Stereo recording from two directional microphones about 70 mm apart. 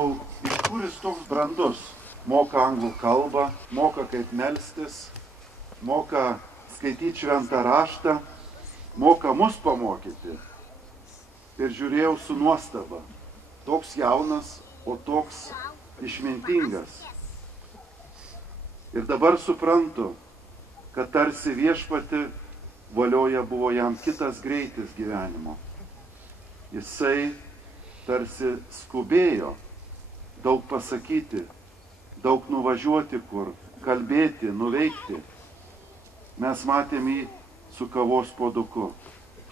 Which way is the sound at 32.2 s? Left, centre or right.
Right.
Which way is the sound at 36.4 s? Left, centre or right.
Right.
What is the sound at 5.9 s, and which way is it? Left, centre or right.
Speech, right.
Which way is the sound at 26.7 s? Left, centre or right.
Right.